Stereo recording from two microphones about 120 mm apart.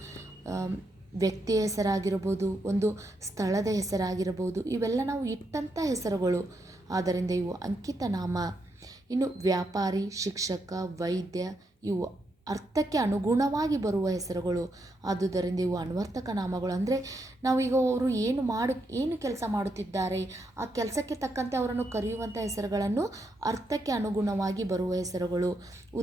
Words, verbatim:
ವ್ಯಕ್ತಿಯ ಹೆಸರಾಗಿರ್ಬೋದು, ಒಂದು ಸ್ಥಳದ ಹೆಸರಾಗಿರ್ಬೋದು, ಇವೆಲ್ಲ ನಾವು ಇಟ್ಟಂಥ ಹೆಸರುಗಳು. ಆದ್ದರಿಂದ ಇವು ಅಂಕಿತ ನಾಮ. ಇನ್ನು ವ್ಯಾಪಾರಿ, ಶಿಕ್ಷಕ, ವೈದ್ಯ ಇವು ಅರ್ಥಕ್ಕೆ ಅನುಗುಣವಾಗಿ ಬರುವ ಹೆಸರುಗಳು. ಆದುದರಿಂದ ಇವು ಅನ್ವರ್ಥಕ ನಾಮಗಳು. ಅಂದರೆ ನಾವೀಗ ಅವರು ಏನು ಮಾಡು ಏನು ಕೆಲಸ ಮಾಡುತ್ತಿದ್ದಾರೆ ಆ ಕೆಲಸಕ್ಕೆ ತಕ್ಕಂತೆ ಅವರನ್ನು ಕರೆಯುವಂಥ ಹೆಸರುಗಳನ್ನು ಅರ್ಥಕ್ಕೆ ಅನುಗುಣವಾಗಿ ಬರುವ ಹೆಸರುಗಳು.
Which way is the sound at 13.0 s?
25° right (ahead or behind).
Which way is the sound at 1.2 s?
30° right (ahead or behind).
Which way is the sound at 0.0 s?
25° right (ahead or behind).